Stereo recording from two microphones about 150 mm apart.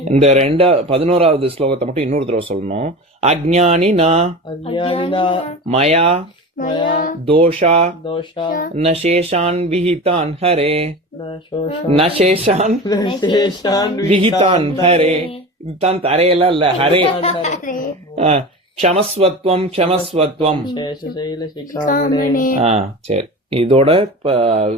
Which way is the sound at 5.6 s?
45° right (ahead or behind).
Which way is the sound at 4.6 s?
40° left (ahead or behind).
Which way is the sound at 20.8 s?
30° left (ahead or behind).